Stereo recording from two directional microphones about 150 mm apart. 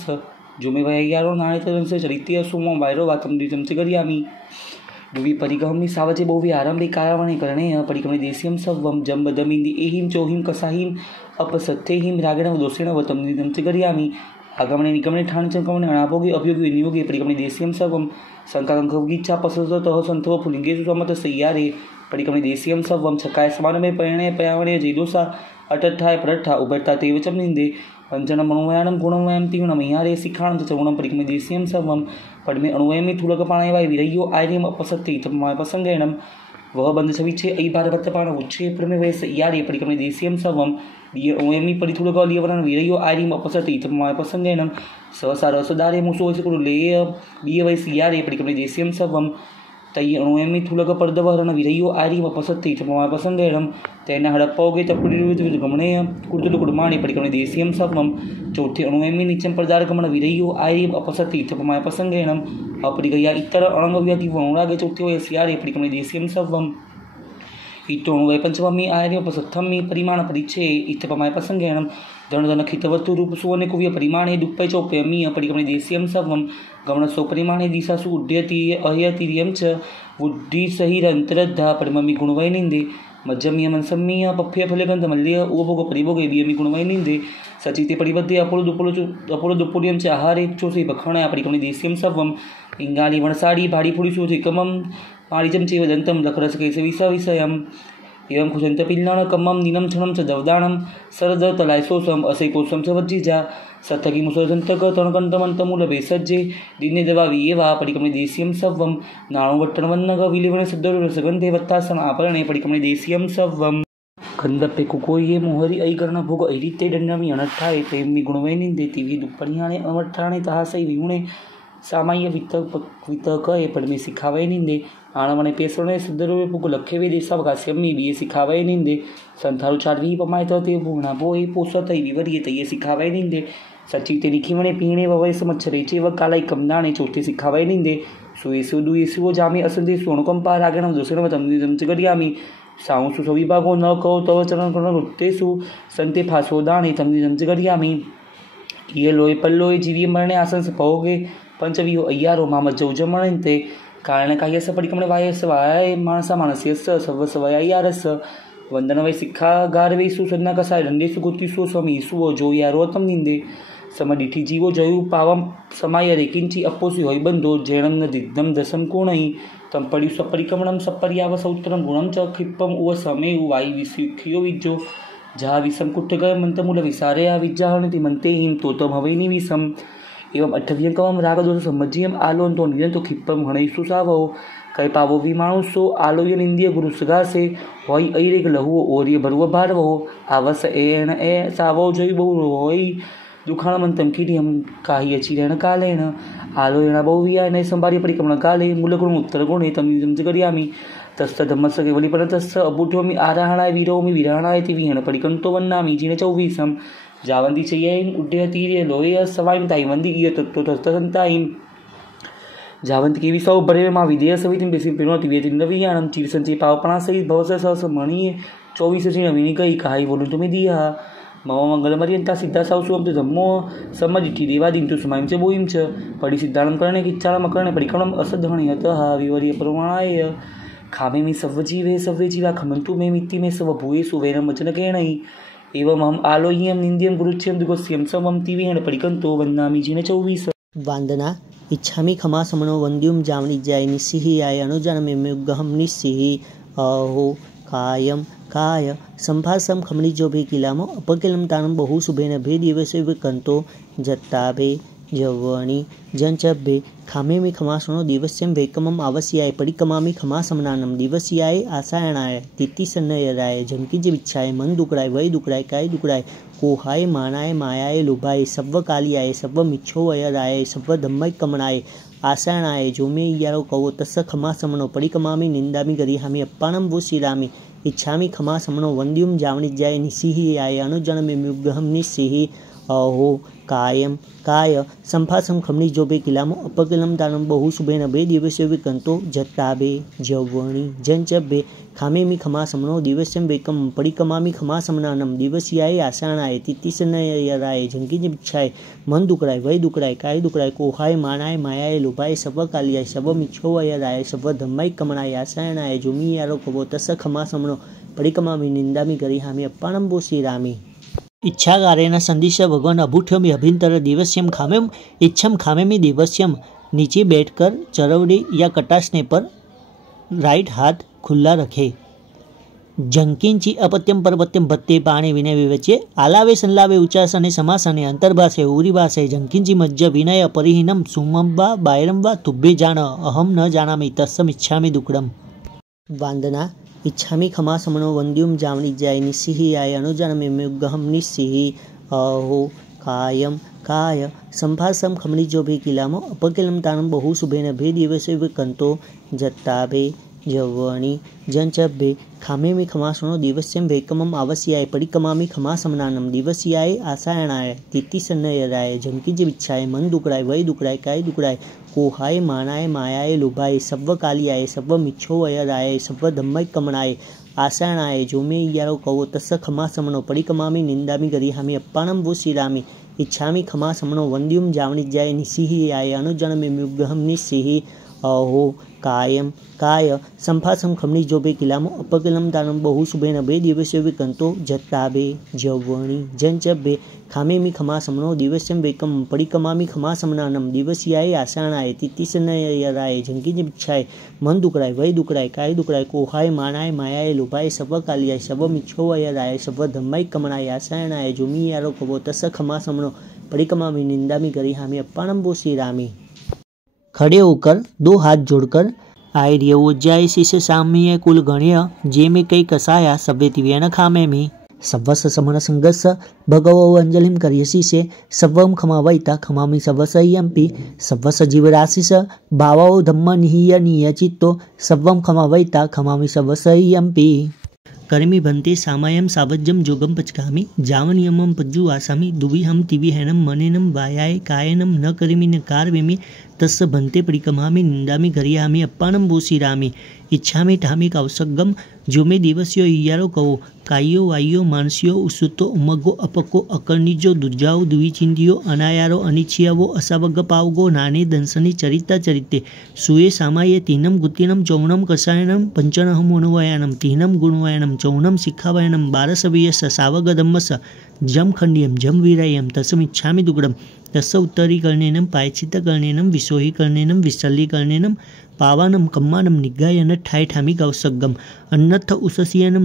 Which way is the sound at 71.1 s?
45° left (ahead or behind).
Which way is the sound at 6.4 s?
55° left (ahead or behind).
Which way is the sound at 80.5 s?
45° left (ahead or behind).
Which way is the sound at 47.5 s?
45° left (ahead or behind).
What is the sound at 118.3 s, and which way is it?
Speech, 25° left (ahead or behind).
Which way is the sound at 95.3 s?
50° left (ahead or behind).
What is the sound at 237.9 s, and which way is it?
Speech, 20° left (ahead or behind).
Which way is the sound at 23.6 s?
45° left (ahead or behind).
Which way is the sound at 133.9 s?
30° left (ahead or behind).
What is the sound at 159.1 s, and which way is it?
A man's voice, 30° left (ahead or behind).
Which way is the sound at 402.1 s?
15° right (ahead or behind).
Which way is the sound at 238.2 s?
35° left (ahead or behind).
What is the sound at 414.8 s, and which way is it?
Speech, 30° right (ahead or behind).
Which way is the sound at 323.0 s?
40° right (ahead or behind).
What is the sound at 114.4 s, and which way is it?
Speech, 15° left (ahead or behind).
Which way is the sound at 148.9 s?
30° left (ahead or behind).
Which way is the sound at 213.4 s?
25° left (ahead or behind).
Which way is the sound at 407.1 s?
30° right (ahead or behind).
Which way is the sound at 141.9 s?
30° left (ahead or behind).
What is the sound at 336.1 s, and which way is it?
Speech, 25° right (ahead or behind).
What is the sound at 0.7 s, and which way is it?
Speech, 50° left (ahead or behind).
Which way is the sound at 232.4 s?
25° left (ahead or behind).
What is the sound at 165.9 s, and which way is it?
A man's voice, 30° left (ahead or behind).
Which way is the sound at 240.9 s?
25° right (ahead or behind).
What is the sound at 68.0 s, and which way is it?
Speech, 45° left (ahead or behind).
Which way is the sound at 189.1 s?
20° left (ahead or behind).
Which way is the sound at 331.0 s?
40° right (ahead or behind).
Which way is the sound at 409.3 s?
45° right (ahead or behind).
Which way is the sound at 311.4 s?
40° right (ahead or behind).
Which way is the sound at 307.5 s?
15° right (ahead or behind).